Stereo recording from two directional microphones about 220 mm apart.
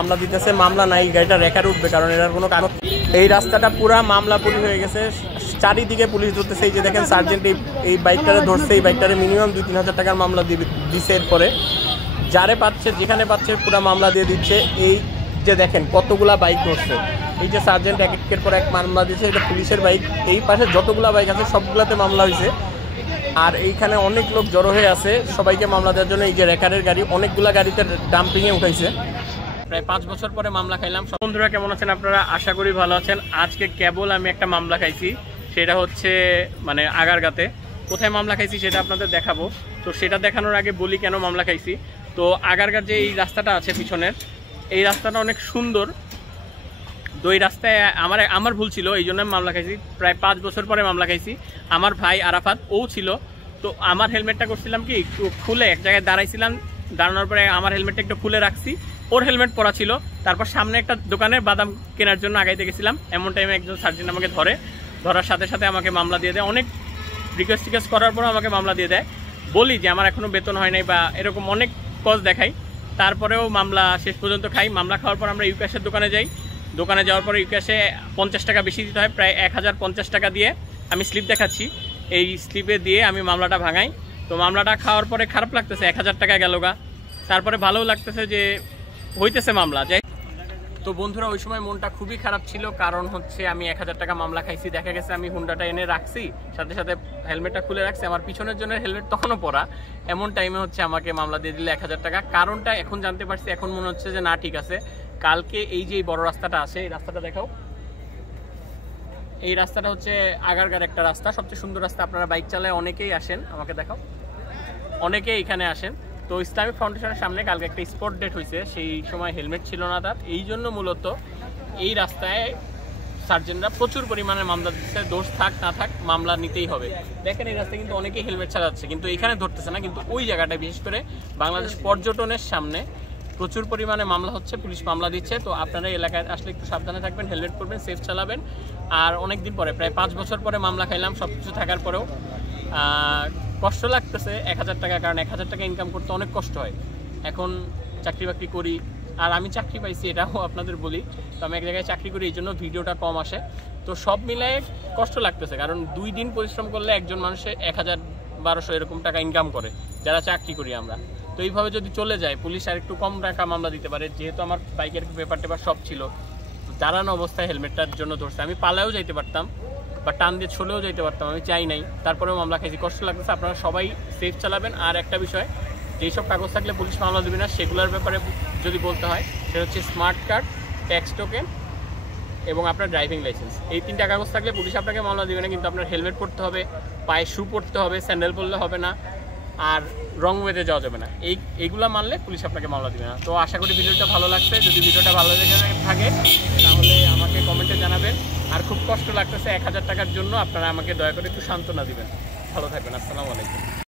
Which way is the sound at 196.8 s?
35° right (ahead or behind).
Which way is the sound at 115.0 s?
Centre (ahead or behind).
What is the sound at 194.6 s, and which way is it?
Speech, 55° right (ahead or behind).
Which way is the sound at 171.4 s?
5° right (ahead or behind).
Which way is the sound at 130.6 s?
20° right (ahead or behind).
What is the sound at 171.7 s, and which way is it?
Speech, 30° right (ahead or behind).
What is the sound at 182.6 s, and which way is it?
Speech, 5° right (ahead or behind).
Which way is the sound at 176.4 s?
5° right (ahead or behind).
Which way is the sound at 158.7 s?
20° right (ahead or behind).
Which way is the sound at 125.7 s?
5° right (ahead or behind).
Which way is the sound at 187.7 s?
Centre (ahead or behind).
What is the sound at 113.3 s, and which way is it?
Speech, 15° left (ahead or behind).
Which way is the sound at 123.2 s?
25° right (ahead or behind).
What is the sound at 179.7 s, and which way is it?
Speech, 25° right (ahead or behind).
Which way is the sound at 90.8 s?
Centre (ahead or behind).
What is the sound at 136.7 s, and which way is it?
Speech, 20° right (ahead or behind).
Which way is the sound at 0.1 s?
15° left (ahead or behind).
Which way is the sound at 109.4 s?
25° left (ahead or behind).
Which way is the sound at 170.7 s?
30° right (ahead or behind).